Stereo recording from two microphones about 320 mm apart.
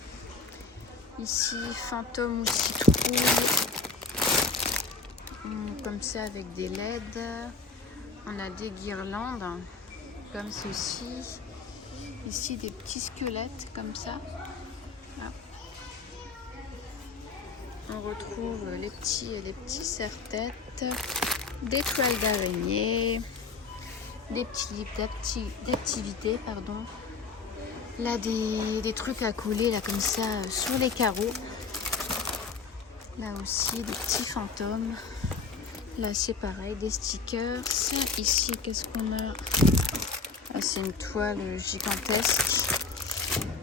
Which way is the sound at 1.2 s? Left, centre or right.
Centre.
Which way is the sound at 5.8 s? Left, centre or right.
Centre.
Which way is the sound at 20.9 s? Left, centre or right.
Centre.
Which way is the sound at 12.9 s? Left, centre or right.
Left.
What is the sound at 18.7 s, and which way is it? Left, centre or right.
Speech, centre.